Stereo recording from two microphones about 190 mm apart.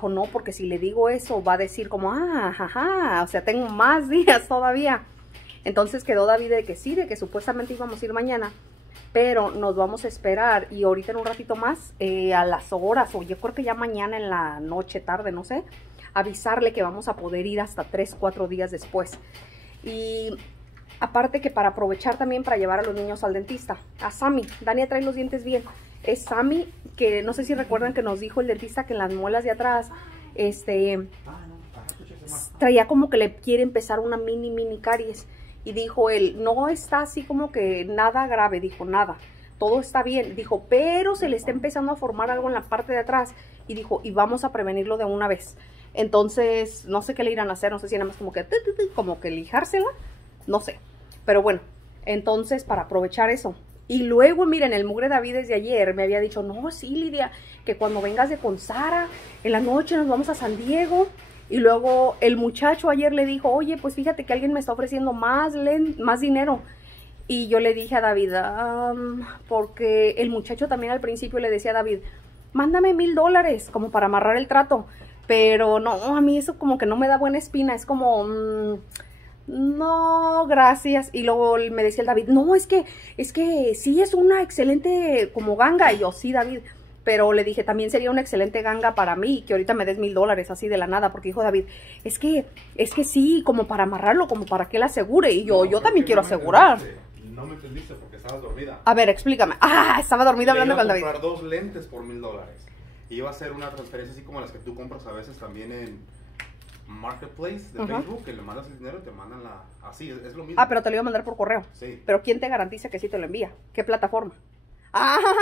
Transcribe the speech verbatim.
o no, porque si le digo eso va a decir como, ah, jaja, o sea, tengo más días todavía. Entonces quedó David de que sí, de que supuestamente íbamos a ir mañana, pero nos vamos a esperar y ahorita en un ratito más, eh, a las horas, o yo creo que ya mañana en la noche, tarde, no sé, avisarle que vamos a poder ir hasta tres, cuatro días después. Y aparte que para aprovechar también para llevar a los niños al dentista, a Sammy. Dania trae los dientes bien. Es Sammy, que no sé si recuerdan que nos dijo el dentista que en las muelas de atrás, este, traía como que le quiere empezar una mini, mini caries. Y dijo él, no está así como que nada grave, dijo nada, todo está bien. Dijo, pero se le está empezando a formar algo en la parte de atrás. Y dijo, y vamos a prevenirlo de una vez. Entonces, no sé qué le irán a hacer, no sé si nada más como que, como que lijársela, no sé. Pero bueno, entonces para aprovechar eso. Y luego, miren, el mugre David desde ayer me había dicho, no, sí, Lidia, que cuando vengas de con Sara, en la noche nos vamos a San Diego. Y luego el muchacho ayer le dijo, oye, pues fíjate que alguien me está ofreciendo más, más dinero. Y yo le dije a David, um, porque el muchacho también al principio le decía a David, mándame mil dólares como para amarrar el trato. Pero no, a mí eso como que no me da buena espina, es como... Mmm, no, gracias. Y luego me decía el David, no, es que, es que sí es una excelente como ganga. Y yo, sí, David, pero le dije, también sería una excelente ganga para mí, que ahorita me des mil dólares así de la nada, porque dijo David, es que, es que sí, como para amarrarlo, como para que él asegure. Y yo, no, yo también quiero no asegurar. No me entendiste porque estabas dormida. A ver, explícame. Ah, estaba dormida hablando con David. Iba a comprar dos lentes por mil dólares. Iba a hacer una transferencia así como las que tú compras a veces también en Marketplace de uh-huh. Facebook, que le mandas el dinero y te mandan la... Así, es, es lo mismo. Ah, pero te lo iba a mandar por correo. Sí. Pero ¿quién te garantiza que sí te lo envía? ¿Qué plataforma? Ah,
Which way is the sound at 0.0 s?
15° left (ahead or behind).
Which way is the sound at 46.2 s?
5° left (ahead or behind).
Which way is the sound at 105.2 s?
15° left (ahead or behind).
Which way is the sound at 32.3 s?
10° left (ahead or behind).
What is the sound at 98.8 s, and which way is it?
Speech, 10° left (ahead or behind).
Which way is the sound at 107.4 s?
15° left (ahead or behind).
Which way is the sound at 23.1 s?
15° left (ahead or behind).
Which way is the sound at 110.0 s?
15° left (ahead or behind).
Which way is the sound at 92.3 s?
10° left (ahead or behind).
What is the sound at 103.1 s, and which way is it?
Speech, 15° left (ahead or behind).